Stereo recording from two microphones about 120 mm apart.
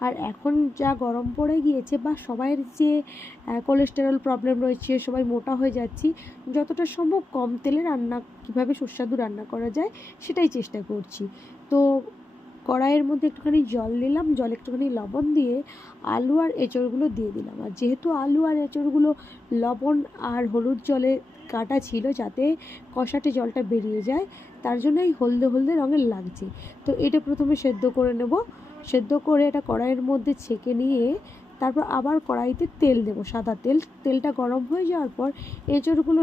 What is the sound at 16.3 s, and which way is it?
Speech, 20° left (ahead or behind).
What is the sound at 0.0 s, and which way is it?
Speech, 20° left (ahead or behind).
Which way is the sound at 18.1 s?
20° left (ahead or behind).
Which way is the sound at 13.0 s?
15° left (ahead or behind).